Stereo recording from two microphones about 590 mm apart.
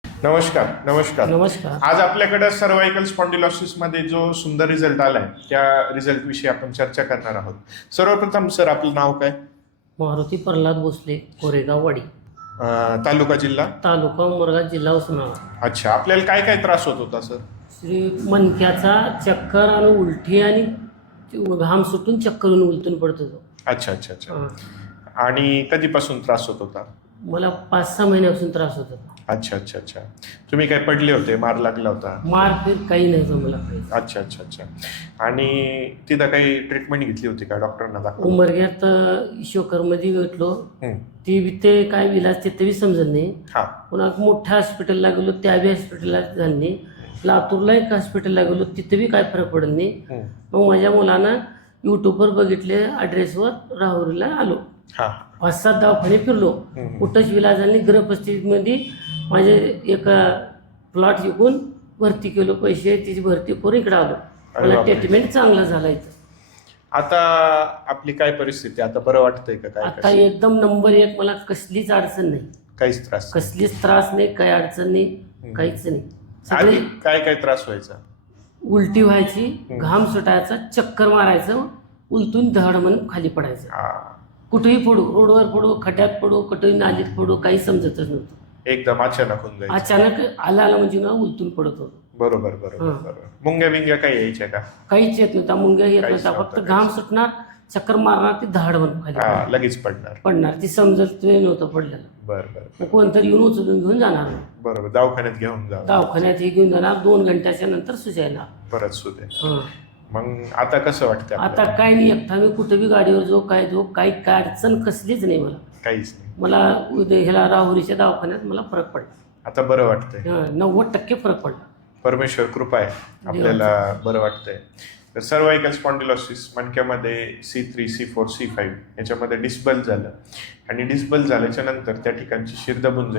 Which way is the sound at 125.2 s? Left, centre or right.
Left.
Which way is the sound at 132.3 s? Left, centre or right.
Left.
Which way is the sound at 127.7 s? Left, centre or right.
Left.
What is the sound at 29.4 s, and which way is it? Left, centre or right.
A man's voice, left.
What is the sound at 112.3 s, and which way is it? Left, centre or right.
Speech, right.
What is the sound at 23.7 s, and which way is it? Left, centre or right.
Speech, left.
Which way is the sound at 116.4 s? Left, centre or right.
Right.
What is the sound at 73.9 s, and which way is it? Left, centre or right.
Speech, right.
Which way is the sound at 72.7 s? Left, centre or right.
Left.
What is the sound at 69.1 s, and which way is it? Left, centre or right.
Speech, left.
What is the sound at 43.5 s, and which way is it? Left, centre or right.
Speech, left.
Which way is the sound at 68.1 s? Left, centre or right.
Left.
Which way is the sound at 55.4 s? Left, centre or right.
Centre.